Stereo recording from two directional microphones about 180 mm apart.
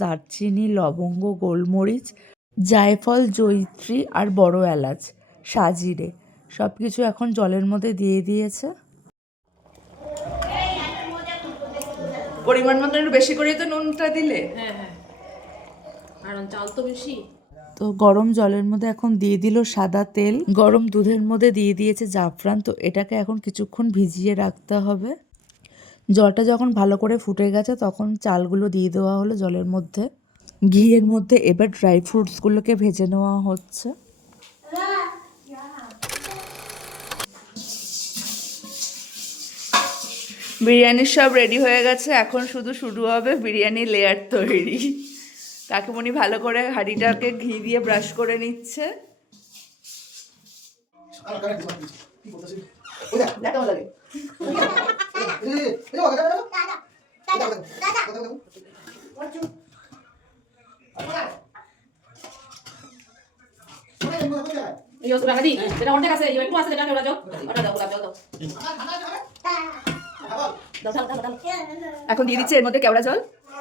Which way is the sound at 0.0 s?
5° left (ahead or behind).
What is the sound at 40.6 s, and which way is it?
A woman's voice, 5° left (ahead or behind).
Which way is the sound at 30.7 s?
50° left (ahead or behind).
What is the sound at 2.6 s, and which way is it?
Speech, 30° left (ahead or behind).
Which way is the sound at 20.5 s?
40° left (ahead or behind).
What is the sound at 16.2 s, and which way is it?
A woman's voice, 75° left (ahead or behind).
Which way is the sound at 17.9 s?
15° left (ahead or behind).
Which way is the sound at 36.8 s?
Centre (ahead or behind).